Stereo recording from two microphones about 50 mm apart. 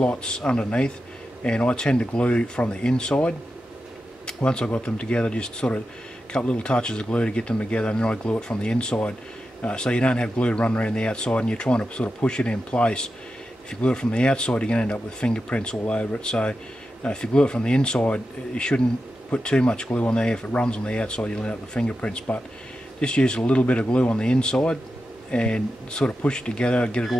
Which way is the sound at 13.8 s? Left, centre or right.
Centre.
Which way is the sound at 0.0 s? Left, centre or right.
Left.